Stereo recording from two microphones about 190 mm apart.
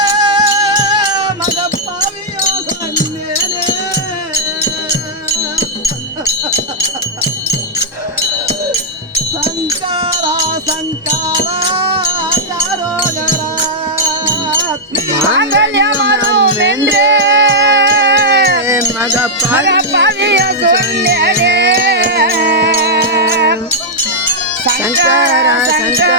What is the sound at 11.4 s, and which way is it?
Music, 30° right (ahead or behind).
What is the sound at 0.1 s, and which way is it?
Music, 25° right (ahead or behind).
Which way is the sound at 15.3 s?
70° right (ahead or behind).